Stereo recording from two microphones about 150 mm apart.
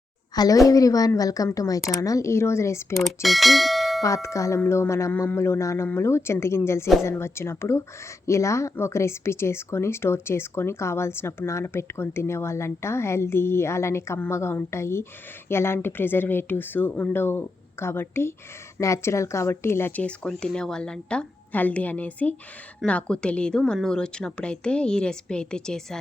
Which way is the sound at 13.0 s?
15° left (ahead or behind).